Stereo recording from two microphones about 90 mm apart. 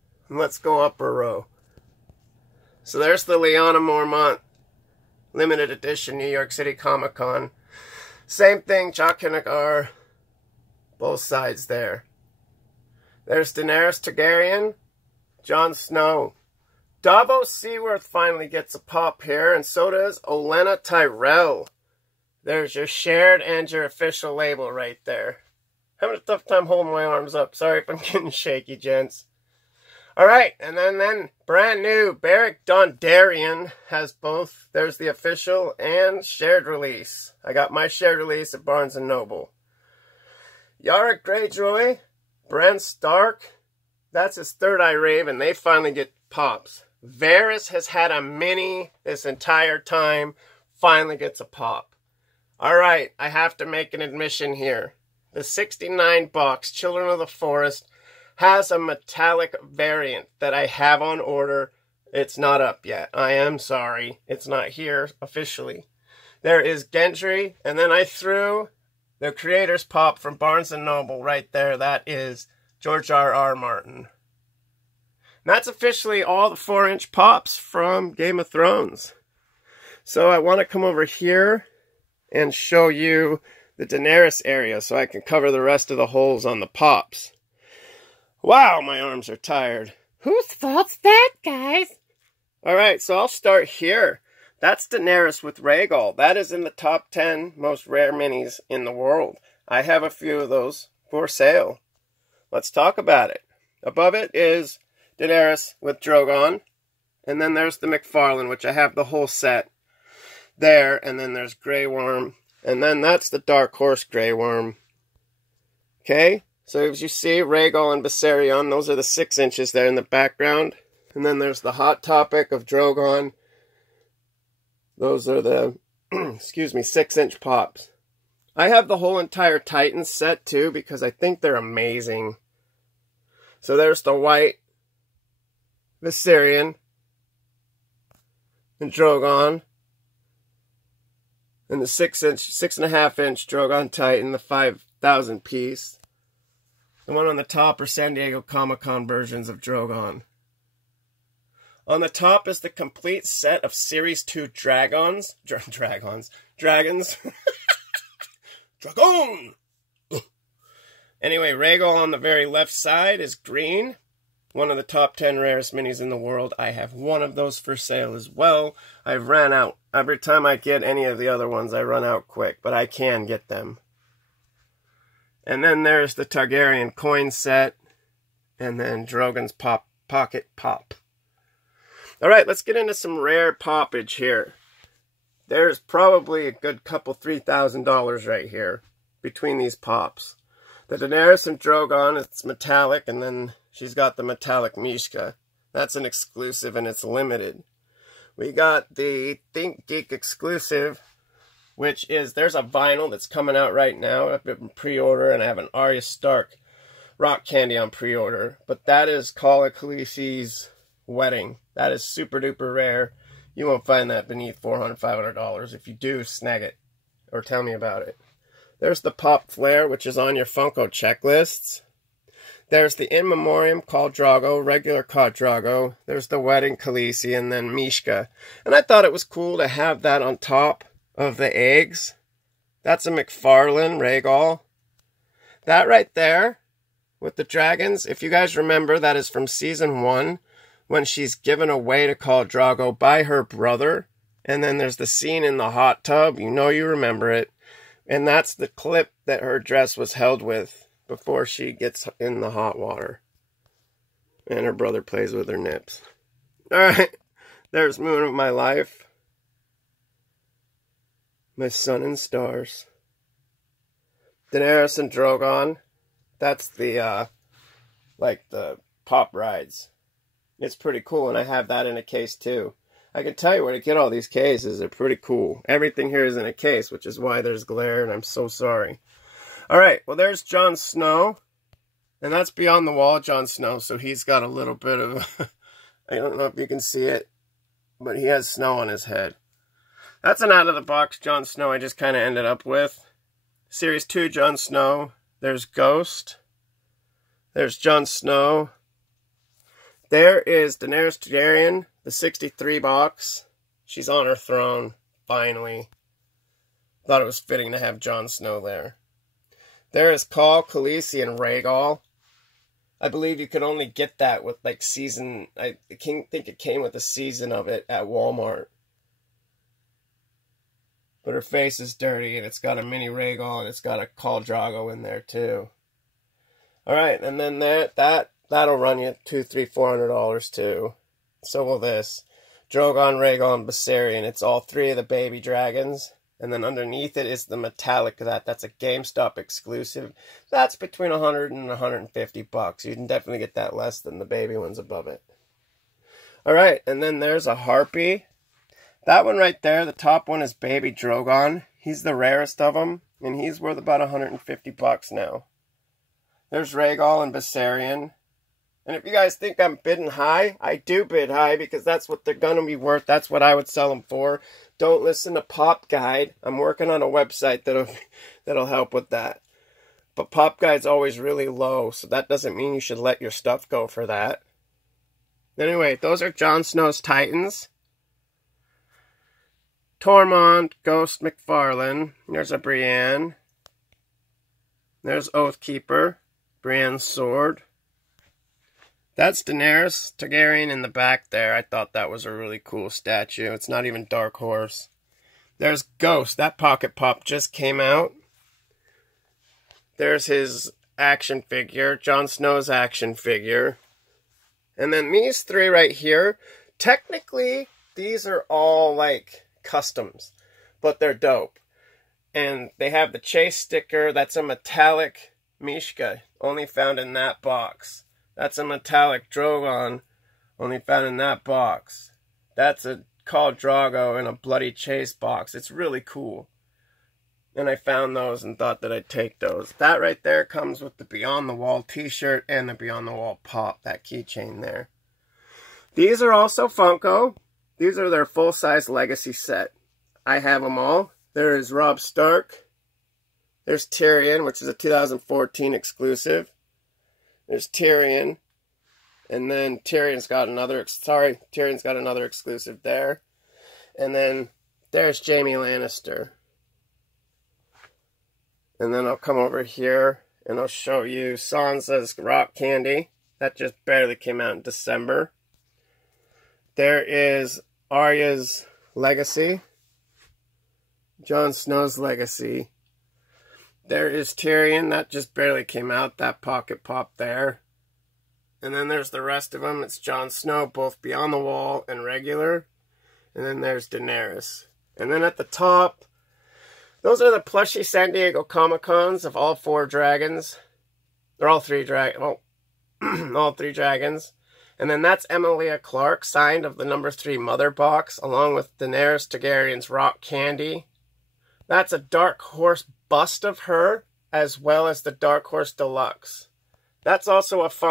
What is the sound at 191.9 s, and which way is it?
Speech, 90° left.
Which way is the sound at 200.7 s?
25° left (ahead or behind).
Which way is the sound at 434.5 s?
25° left (ahead or behind).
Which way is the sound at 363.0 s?
25° left (ahead or behind).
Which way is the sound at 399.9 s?
5° right (ahead or behind).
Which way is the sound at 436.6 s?
25° left (ahead or behind).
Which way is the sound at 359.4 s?
5° left (ahead or behind).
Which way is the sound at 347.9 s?
20° left (ahead or behind).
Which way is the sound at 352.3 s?
25° left (ahead or behind).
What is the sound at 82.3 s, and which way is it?
Speech, 15° left (ahead or behind).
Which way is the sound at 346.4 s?
45° left (ahead or behind).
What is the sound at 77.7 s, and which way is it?
Speech, 10° right (ahead or behind).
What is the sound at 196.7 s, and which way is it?
Speech, 75° left (ahead or behind).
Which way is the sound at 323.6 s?
70° left (ahead or behind).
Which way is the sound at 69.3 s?
5° left (ahead or behind).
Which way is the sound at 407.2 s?
40° left (ahead or behind).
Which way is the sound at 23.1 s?
15° right (ahead or behind).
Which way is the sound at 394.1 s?
10° right (ahead or behind).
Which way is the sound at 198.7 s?
70° left (ahead or behind).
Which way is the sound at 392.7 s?
10° left (ahead or behind).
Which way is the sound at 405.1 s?
15° left (ahead or behind).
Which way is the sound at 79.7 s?
15° left (ahead or behind).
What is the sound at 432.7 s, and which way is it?
Speech, centre (ahead or behind).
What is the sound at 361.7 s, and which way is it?
Speech, centre (ahead or behind).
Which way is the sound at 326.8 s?
80° left.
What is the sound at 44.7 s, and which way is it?
Speech, 5° left (ahead or behind).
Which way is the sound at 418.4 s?
5° left (ahead or behind).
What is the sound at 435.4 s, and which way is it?
Gasp, 35° left (ahead or behind).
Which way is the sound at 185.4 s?
35° left (ahead or behind).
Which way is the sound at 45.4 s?
5° right (ahead or behind).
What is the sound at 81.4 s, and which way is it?
Speech, 35° left (ahead or behind).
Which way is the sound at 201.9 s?
60° left (ahead or behind).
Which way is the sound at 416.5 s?
25° left (ahead or behind).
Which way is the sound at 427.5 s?
5° left (ahead or behind).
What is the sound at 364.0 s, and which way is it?
Speech, 50° left (ahead or behind).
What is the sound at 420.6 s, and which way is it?
Speech, 15° left (ahead or behind).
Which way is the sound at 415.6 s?
15° left (ahead or behind).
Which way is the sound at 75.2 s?
Centre (ahead or behind).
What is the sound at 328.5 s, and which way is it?
Speech, 40° left (ahead or behind).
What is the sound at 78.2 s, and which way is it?
Speech, 5° left (ahead or behind).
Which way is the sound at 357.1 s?
10° left (ahead or behind).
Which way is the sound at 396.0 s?
15° right (ahead or behind).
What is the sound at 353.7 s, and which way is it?
Speech, 10° right (ahead or behind).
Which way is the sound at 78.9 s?
35° left (ahead or behind).